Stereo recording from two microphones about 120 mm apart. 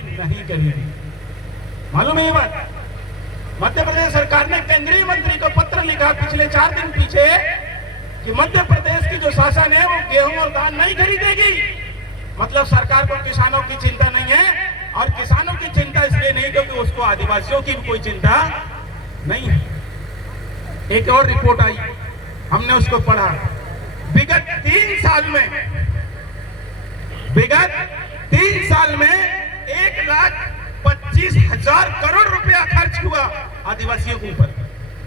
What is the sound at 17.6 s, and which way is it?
A man's voice, 60° left (ahead or behind).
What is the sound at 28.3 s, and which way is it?
A man's voice, 55° left (ahead or behind).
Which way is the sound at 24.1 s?
55° left (ahead or behind).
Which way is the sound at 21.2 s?
50° left (ahead or behind).